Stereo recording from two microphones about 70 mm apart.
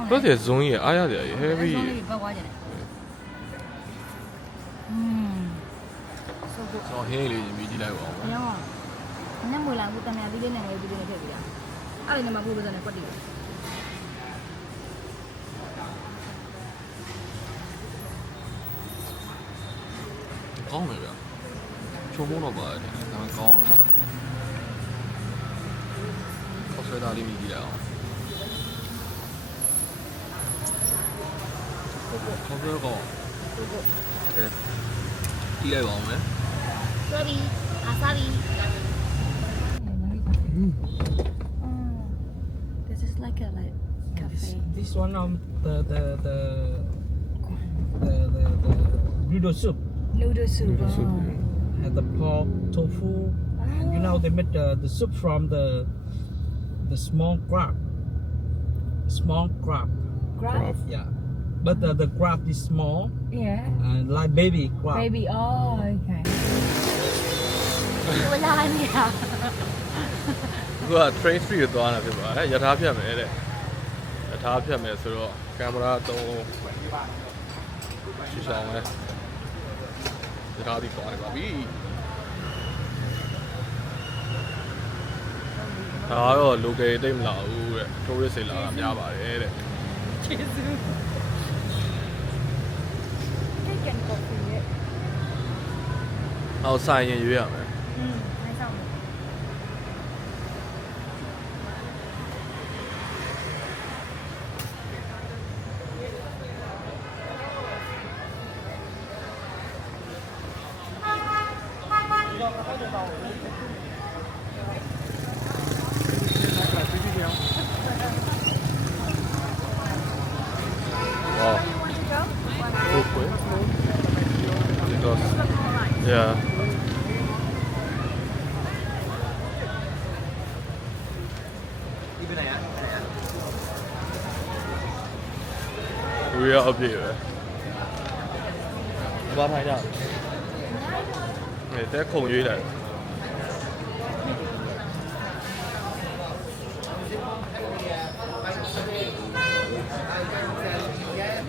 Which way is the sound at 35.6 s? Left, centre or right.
Centre.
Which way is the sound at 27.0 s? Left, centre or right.
Centre.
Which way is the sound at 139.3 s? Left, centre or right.
Centre.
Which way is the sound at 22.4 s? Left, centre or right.
Centre.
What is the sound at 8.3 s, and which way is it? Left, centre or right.
Speech, right.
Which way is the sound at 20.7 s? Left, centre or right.
Centre.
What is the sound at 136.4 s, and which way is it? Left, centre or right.
Speech, centre.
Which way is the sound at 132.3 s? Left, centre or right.
Right.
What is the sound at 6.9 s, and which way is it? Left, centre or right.
Speech, centre.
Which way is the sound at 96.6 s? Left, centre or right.
Centre.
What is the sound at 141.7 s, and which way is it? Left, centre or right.
Speech, centre.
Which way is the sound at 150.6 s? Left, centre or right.
Right.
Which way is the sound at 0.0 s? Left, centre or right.
Centre.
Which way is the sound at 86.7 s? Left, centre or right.
Centre.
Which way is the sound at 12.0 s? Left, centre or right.
Right.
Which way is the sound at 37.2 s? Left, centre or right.
Centre.